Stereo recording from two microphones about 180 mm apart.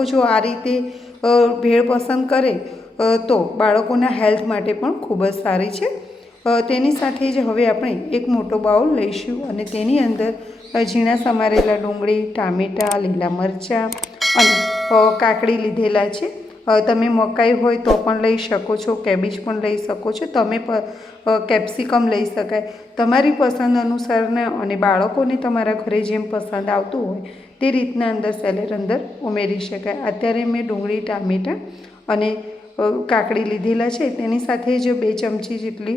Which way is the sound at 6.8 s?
5° left (ahead or behind).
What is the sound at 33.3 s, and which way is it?
A woman's voice, 30° left (ahead or behind).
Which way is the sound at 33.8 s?
5° left (ahead or behind).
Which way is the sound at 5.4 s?
5° left (ahead or behind).